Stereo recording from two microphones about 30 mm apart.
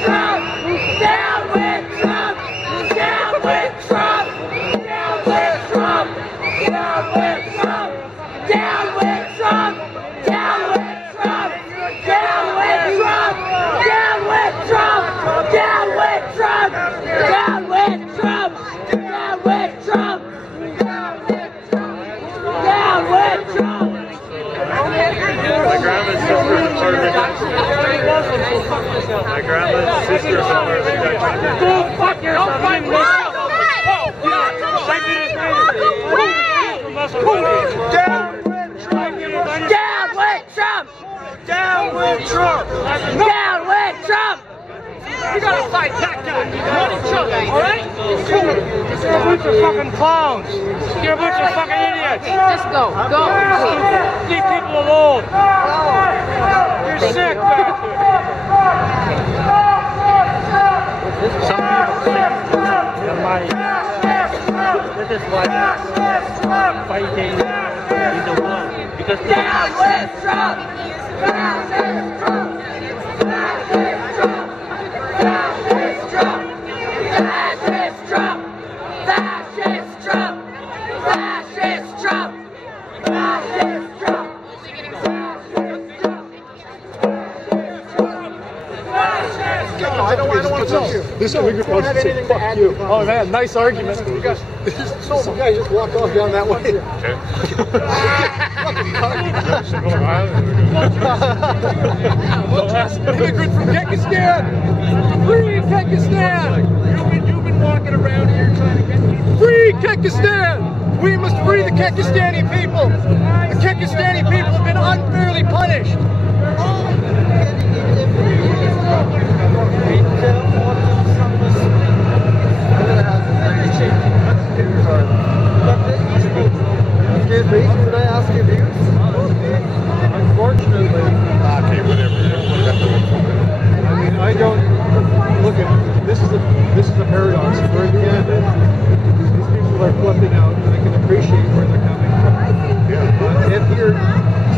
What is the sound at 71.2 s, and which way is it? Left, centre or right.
Speech, right.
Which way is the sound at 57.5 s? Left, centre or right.
Centre.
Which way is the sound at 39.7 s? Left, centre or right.
Right.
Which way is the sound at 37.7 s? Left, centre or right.
Right.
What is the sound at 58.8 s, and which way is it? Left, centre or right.
Boat, centre.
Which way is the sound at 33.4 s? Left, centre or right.
Centre.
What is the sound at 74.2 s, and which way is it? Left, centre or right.
Chatter, right.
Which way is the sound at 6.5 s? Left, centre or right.
Right.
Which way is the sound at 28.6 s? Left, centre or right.
Centre.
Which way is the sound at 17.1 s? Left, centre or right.
Centre.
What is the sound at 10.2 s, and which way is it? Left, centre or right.
Battle cry, right.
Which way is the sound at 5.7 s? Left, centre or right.
Right.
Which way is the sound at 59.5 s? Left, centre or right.
Centre.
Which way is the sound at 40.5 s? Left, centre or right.
Right.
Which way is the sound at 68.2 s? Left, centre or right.
Centre.